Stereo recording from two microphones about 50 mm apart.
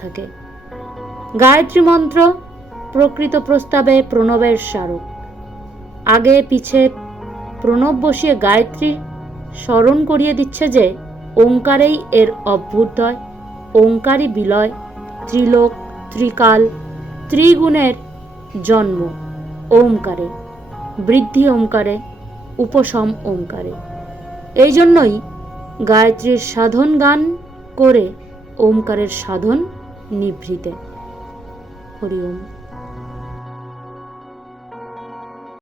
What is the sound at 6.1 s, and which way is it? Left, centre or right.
Speech, right.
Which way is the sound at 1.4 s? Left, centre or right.
Right.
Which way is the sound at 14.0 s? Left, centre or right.
Right.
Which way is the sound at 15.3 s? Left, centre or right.
Right.